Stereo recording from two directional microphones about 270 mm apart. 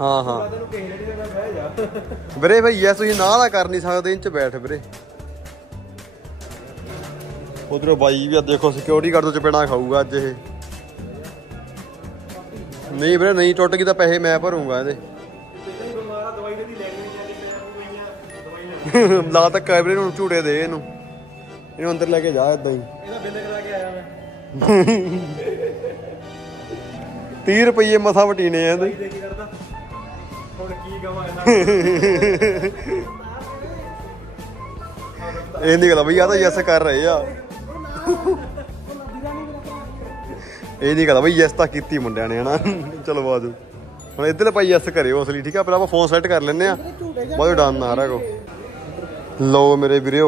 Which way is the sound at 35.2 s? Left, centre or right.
Centre.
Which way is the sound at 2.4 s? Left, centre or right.
Centre.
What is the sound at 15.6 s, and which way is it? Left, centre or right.
Music, centre.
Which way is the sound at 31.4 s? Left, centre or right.
Centre.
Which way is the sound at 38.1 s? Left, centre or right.
Centre.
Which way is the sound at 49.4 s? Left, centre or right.
Centre.